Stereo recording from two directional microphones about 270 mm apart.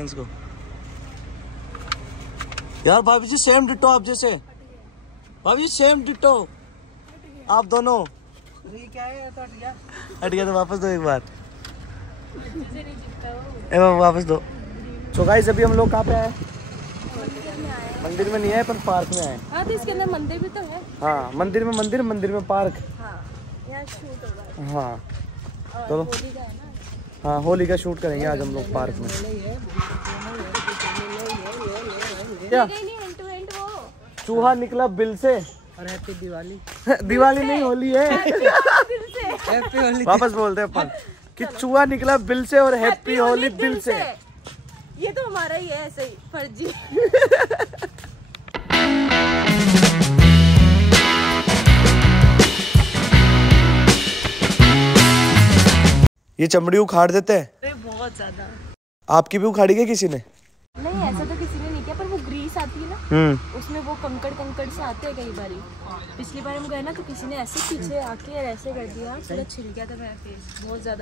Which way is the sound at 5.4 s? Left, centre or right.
Left.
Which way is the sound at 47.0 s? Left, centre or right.
Centre.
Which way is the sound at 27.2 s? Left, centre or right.
Centre.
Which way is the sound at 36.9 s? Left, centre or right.
Centre.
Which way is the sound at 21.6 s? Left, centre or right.
Centre.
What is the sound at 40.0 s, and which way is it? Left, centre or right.
Speech, centre.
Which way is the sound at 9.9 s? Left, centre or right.
Centre.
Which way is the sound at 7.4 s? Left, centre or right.
Centre.